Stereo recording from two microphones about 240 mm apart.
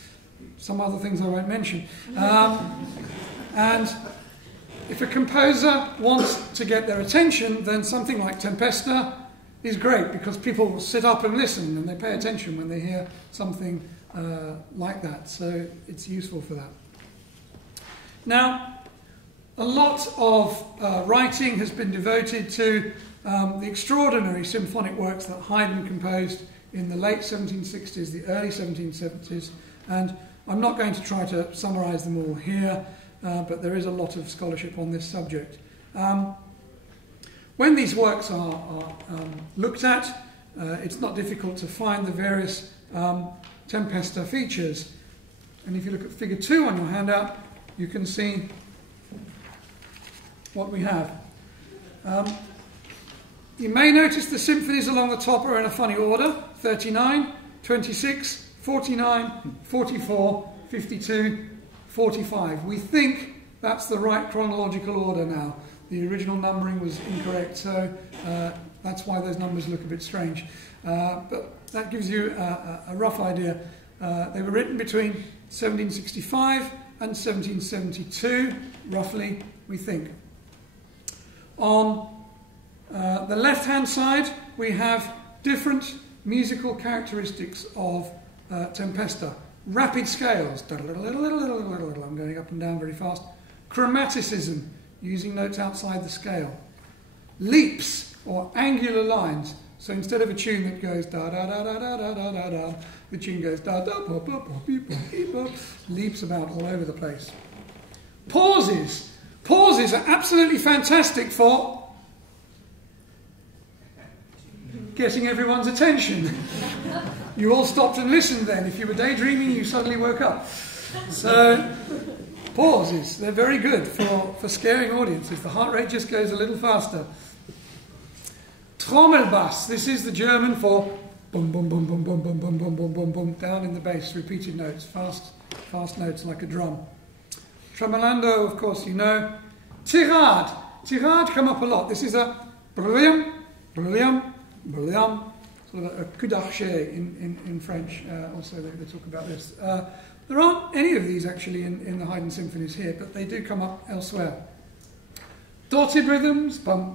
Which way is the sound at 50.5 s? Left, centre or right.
Right.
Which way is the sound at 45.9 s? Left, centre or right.
Right.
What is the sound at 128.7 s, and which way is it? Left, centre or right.
Speech, right.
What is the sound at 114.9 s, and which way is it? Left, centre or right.
Speech, right.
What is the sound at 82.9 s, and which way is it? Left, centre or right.
Speech, right.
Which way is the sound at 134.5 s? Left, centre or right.
Right.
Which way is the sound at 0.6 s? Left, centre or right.
Right.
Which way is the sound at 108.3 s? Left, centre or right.
Right.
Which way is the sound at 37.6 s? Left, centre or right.
Right.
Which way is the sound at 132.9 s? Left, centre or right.
Right.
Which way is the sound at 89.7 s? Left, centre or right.
Right.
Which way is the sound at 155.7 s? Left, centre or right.
Right.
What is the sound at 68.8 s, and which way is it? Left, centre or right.
Speech, right.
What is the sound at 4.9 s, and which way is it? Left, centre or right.
Speech, right.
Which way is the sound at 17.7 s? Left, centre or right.
Right.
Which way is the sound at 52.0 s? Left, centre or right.
Right.